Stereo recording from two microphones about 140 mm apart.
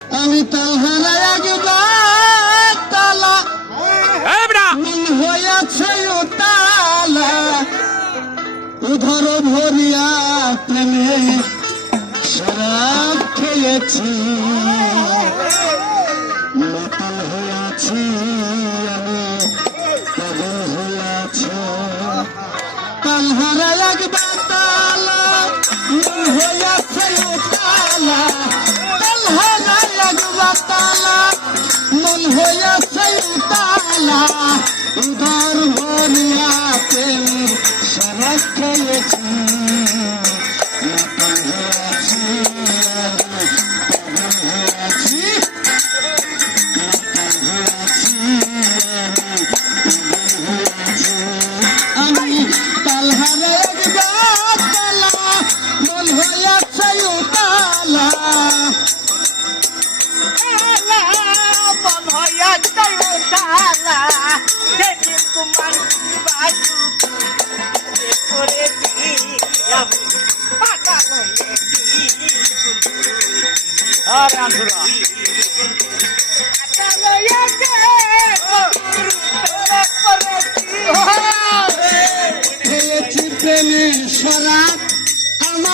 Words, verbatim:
আমি তাহারা একবার তালা মন হয়েছে তালা উধর ভরিয়া প্রেমে শরাব খেয়েছি নতুন হয়েছি আমি পাগল হয়েছি তাহারা একবার তালা মন হয়েছে তালা তাহারা একবার তালা মন হয়েছে তালা উধর ভরিয়া প্রেমে শরাব খেয়েছি নতুন হয়েছি পাগল হয়েছি আমি তালহারা একবার তালা মন হয়েছে তালা মন হয়েছে তালা যেদিন তোমার বাজু করেছি আমি পাগল হয়েছি আরে আন্ধুরা প্রেমে শরাব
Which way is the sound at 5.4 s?
10° left (ahead or behind).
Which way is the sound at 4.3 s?
Centre (ahead or behind).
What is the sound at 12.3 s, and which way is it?
Vehicle, 35° left (ahead or behind).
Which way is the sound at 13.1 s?
35° right (ahead or behind).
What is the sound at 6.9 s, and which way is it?
Music, 35° left (ahead or behind).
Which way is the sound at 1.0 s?
10° left (ahead or behind).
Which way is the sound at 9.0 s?
30° left (ahead or behind).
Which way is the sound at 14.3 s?
35° right (ahead or behind).